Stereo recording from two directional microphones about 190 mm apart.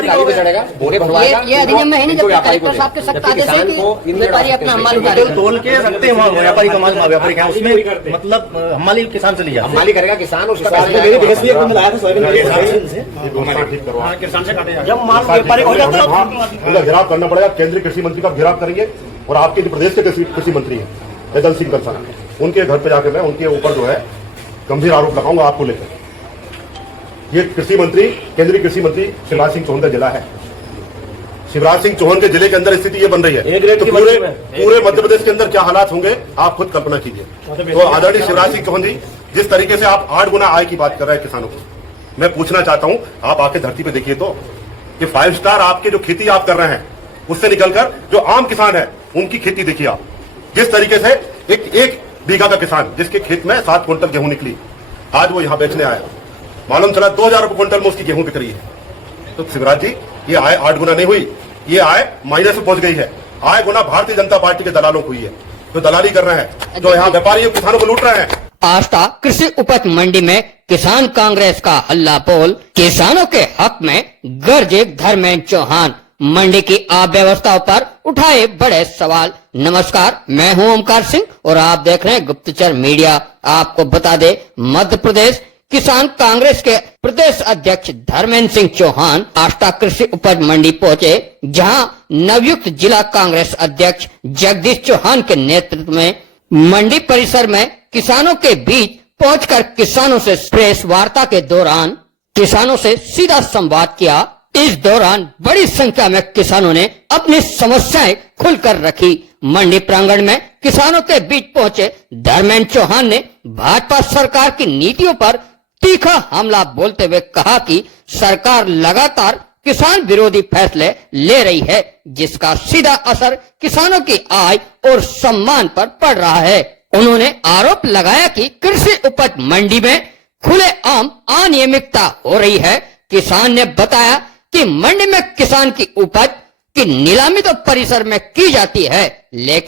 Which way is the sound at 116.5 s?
35° right (ahead or behind).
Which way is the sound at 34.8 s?
25° left (ahead or behind).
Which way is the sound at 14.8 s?
35° left (ahead or behind).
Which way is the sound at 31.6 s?
20° left (ahead or behind).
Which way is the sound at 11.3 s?
35° right (ahead or behind).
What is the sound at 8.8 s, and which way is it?
A man's voice, 45° right (ahead or behind).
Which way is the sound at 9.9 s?
35° left (ahead or behind).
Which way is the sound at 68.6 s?
30° right (ahead or behind).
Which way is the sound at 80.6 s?
20° right (ahead or behind).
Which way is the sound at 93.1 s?
30° right (ahead or behind).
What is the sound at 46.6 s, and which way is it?
A man's voice, 10° left (ahead or behind).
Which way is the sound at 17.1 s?
25° left (ahead or behind).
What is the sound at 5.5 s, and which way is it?
A man's voice, 50° right (ahead or behind).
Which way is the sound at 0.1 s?
30° left (ahead or behind).